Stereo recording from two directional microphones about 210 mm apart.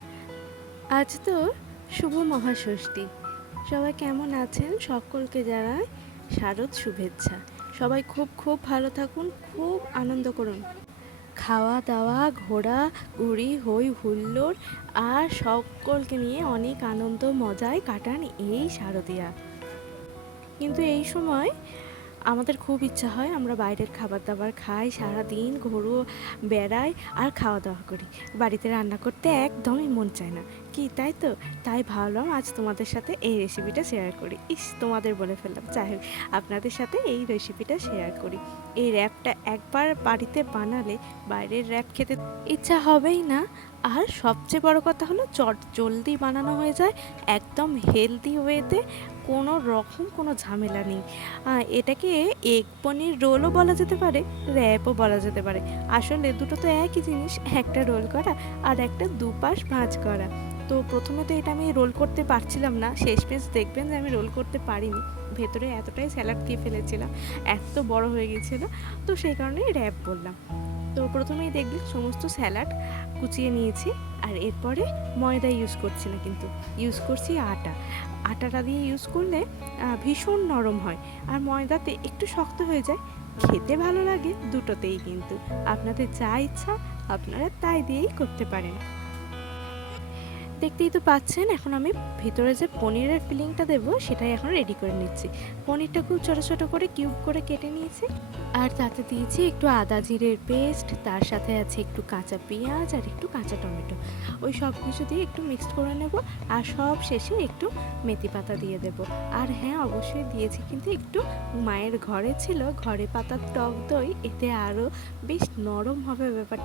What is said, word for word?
আজ তো শুভ মহাষষ্ঠী। সবাই কেমন আছেন? সকলকে জানাই শারদ শুভেচ্ছা। সবাই খুব খুব ভালো থাকুন, খুব আনন্দ করুন। খাওয়া দাওয়া, ঘোরা ঘুরি, হই হুল্লোড় আর সকলকে নিয়ে অনেক আনন্দ মজায় কাটান এই শারদিয়া। কিন্তু এই সময় আমাদের খুব ইচ্ছা হয় আমরা বাইরের খাবার দাবার খাই, সারাদিন ঘোরো বেড়াই আর খাওয়া দাওয়া করি। বাড়িতে রান্না করতে একদমই মন চায় না, কি তাই তো? তাই ভাবলাম আজ তোমাদের সাথে এই রেসিপিটা শেয়ার করি। ইস, তোমাদের বলে ফেললাম, চাই আপনাদের সাথে এই রেসিপিটা শেয়ার করি। এই র্যাপটা একবার বাড়িতে বানালে বাইরের র্যাপ খেতে ইচ্ছা হবেই না। আর সবচেয়ে বড় কথা হলো চট জলদি বানানো হয়ে যায়, একদম হেলদি ওয়েতে, কোনো রকম কোনো ঝামেলা নেই। এটাকে এগ পনির রোলও বলা যেতে পারে, র্যাপও বলা যেতে পারে। আসলে দুটো তো একই জিনিস, একটা রোল করা আর একটা দুপাশ ভাঁজ করা। তো প্রথমে তো এটা আমি রোল করতে পারছিলাম না, শেষ পেজ দেখবেন যে আমি রোল করতে পারিনি। ভেতরে এতটাই স্যালাড খেয়ে ফেলেছিলাম, এত বড় হয়ে গেছিলো, তো সেই কারণেই র্যাপ বললাম। তো প্রথমেই দেখবি সমস্ত স্যালাড কুচিয়ে নিয়েছি, আর এরপরে ময়দা ইউজ করছি না, কিন্তু ইউজ করছি আটা। আটাটা দিয়ে ইউজ করলে ভীষণ নরম হয়, আর ময়দাতে একটু শক্ত হয়ে যায়, খেতে ভালো লাগে দুটোতেই। কিন্তু আপনাদের যা ইচ্ছা আপনারা তাই দিয়েই করতে পারেন। দেখতেই তো পাচ্ছেন, এখন আমি ভিতরে যে পনিরের ফিলিংটা দেবো সেটাই এখন রেডি করে নিচ্ছি। পনিরটা খুব ছোটো ছোটো করে কিউব করে কেটে নিয়েছি, আর তাতে দিয়েছি একটু আদা জিরের পেস্ট, তার সাথে আছে একটু কাঁচা পেঁয়াজ আর একটু কাঁচা টমেটো। ওই সব কিছু দিয়ে একটু মিক্সড করে নেব, আর সব শেষে একটু মেথি পাতা দিয়ে দেব। আর হ্যাঁ, অবশ্যই দিয়েছি কিন্তু একটু মায়ের ঘরে ছিল ঘরে পাতার টক দই, এতে আরও বেশ নরম হবে ব্যাপারটা।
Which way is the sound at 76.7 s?
45° right (ahead or behind).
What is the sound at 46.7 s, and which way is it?
Speech, 50° right (ahead or behind).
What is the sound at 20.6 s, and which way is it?
Speech, 50° right (ahead or behind).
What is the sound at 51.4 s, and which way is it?
Speech, 50° right (ahead or behind).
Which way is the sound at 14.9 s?
50° right (ahead or behind).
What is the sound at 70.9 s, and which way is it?
Speech, 45° right (ahead or behind).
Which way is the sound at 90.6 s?
50° right (ahead or behind).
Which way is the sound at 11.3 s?
50° right (ahead or behind).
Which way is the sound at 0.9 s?
45° right (ahead or behind).